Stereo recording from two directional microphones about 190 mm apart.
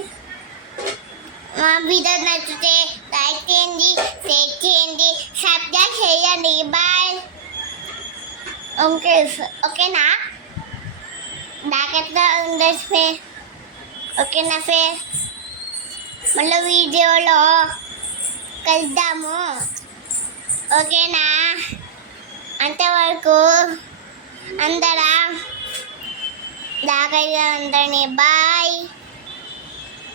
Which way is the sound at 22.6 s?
40° right (ahead or behind).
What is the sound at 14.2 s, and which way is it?
A child's voice, 40° right (ahead or behind).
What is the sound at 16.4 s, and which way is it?
Child singing, 40° right (ahead or behind).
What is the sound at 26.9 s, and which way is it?
Child singing, 40° right (ahead or behind).